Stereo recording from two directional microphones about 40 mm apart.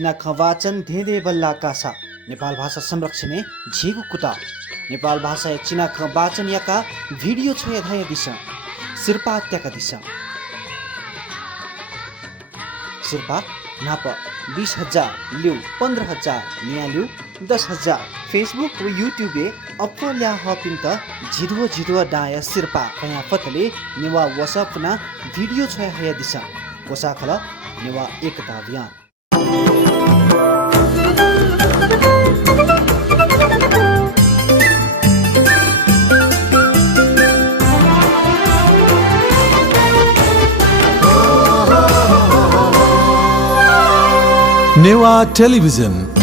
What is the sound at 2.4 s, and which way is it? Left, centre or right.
Speech, right.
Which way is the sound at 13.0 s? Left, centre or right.
Right.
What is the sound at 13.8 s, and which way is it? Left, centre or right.
Speech, right.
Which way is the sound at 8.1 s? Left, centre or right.
Right.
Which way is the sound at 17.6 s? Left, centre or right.
Right.